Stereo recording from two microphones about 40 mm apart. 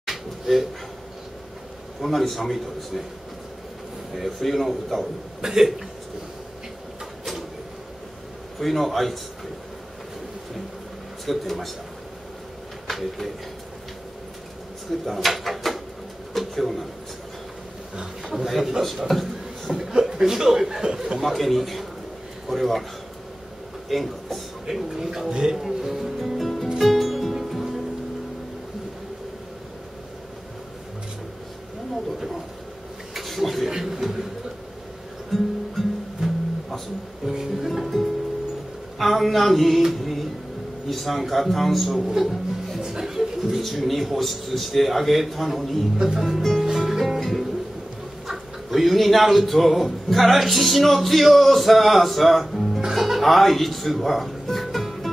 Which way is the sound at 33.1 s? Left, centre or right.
Centre.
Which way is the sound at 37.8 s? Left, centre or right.
Centre.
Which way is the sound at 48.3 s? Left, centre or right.
Centre.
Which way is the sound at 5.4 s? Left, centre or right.
Centre.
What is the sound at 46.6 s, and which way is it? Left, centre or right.
Music, centre.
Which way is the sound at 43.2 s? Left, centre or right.
Centre.